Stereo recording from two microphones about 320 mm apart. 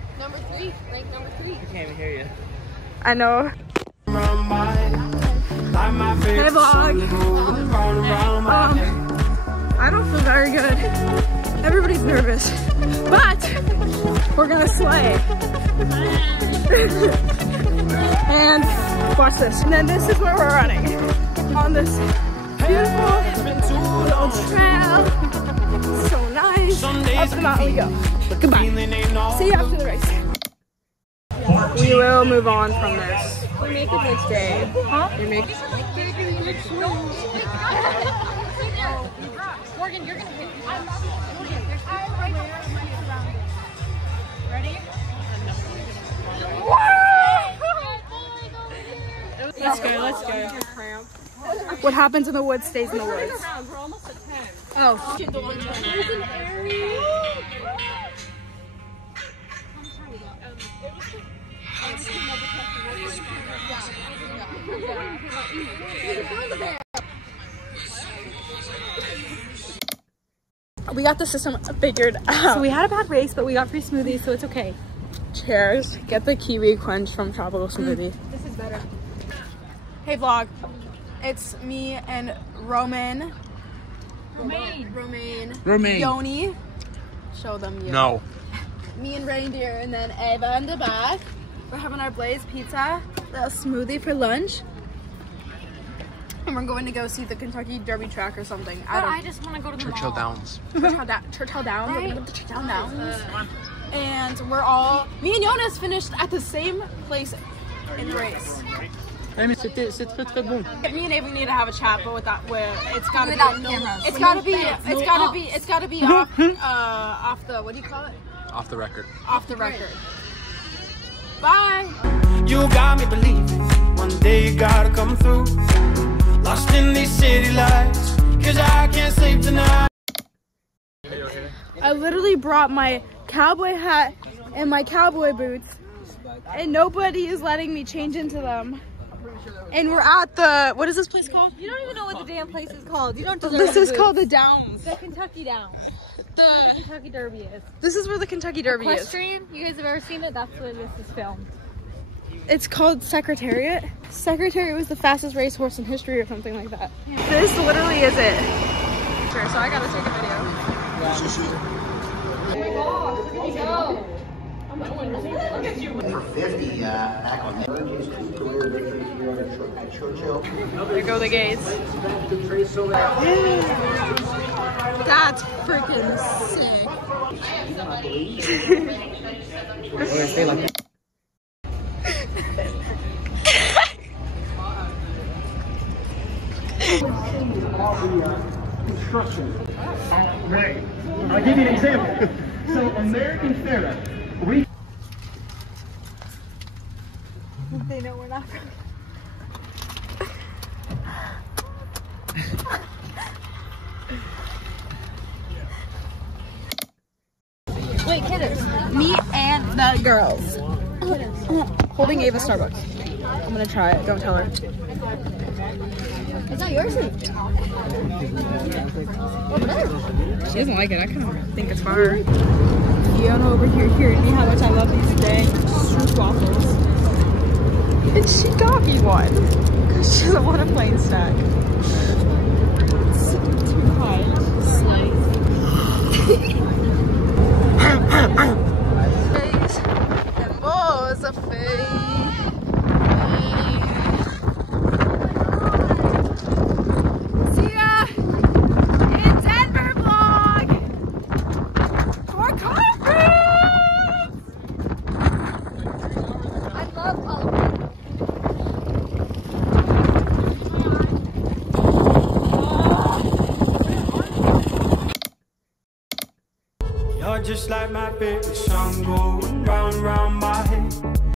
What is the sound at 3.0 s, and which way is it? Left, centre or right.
Speech, centre.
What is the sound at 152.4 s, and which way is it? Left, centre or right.
Speech, right.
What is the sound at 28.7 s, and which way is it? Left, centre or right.
Speech, centre.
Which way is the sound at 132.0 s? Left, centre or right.
Centre.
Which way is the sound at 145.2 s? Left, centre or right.
Centre.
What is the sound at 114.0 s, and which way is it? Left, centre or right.
A woman's voice, centre.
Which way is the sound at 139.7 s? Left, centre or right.
Right.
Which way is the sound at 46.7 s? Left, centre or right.
Centre.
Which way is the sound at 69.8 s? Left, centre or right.
Centre.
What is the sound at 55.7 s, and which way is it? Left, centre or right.
Speech, centre.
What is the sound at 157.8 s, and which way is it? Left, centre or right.
Speech, right.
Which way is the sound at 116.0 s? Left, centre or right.
Left.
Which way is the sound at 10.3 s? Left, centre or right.
Centre.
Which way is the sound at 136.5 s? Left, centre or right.
Centre.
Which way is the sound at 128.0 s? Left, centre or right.
Centre.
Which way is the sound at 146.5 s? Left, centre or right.
Centre.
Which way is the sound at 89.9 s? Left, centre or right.
Centre.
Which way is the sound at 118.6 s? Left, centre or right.
Centre.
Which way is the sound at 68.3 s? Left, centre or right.
Centre.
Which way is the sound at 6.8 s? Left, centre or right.
Centre.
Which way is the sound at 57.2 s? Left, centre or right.
Centre.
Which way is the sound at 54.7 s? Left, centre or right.
Right.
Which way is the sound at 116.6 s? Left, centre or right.
Centre.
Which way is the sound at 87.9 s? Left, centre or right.
Centre.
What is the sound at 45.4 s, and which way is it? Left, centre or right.
Music, centre.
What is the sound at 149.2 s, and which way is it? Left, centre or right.
Speech, right.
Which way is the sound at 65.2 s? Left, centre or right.
Right.